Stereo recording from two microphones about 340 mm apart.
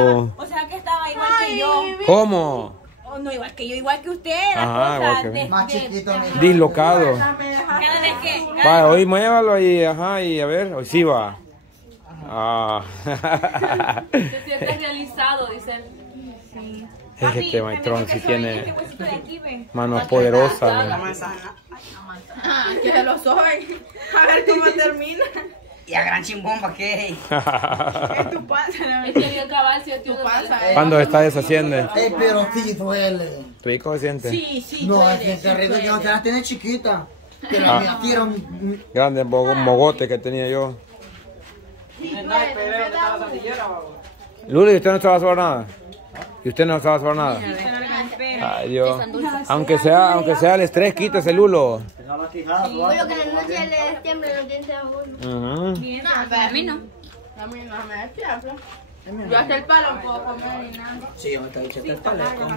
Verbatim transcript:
O sea que estaba igual Ay, que yo. ¿Cómo? Oh, no, igual que yo, igual que usted. Ajá, igual que de, más de, chiquito. De, dislocado. Cada vez que... Cada... Va, hoy muévalo y, ajá, y a ver, hoy sí va. Ah. Se siente realizado, dicen. Sí. Es que este maestrón si tiene manos poderosas. La manzana. Ah, que se lo soy. A ver cómo termina. Y a gran chimbón, ¿para qué? Es tu pasa. Es que yo cabal, si tu pasa. ¿Cuándo está deshaciendo? Eh, pero sí duele. ¿Rico se siente? Sí, sí. No, duele, es que rico que no te las tiene chiquita. Que la mía tira un... Grande mogote que tenía yo. Luli, ¿usted no se va a saber nada? ¿Y usted no se va a saber nada? Ay, Dios. Aunque sea, aunque sea el estrés, quítese, Lulo. Sí, pero que en la noche le tiembla los dientes a uno. No, para mí no. A mí no me da tiembla. Yo hasta el palo puedo comer y nada. Sí, yo me está diciendo el palo.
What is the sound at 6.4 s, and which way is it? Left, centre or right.
Speech, centre.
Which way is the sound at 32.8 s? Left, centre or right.
Centre.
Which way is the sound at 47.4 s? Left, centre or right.
Right.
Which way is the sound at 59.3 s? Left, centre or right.
Left.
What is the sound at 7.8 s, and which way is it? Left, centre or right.
A woman's voice, right.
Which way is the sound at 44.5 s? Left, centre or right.
Centre.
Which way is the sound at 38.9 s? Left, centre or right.
Centre.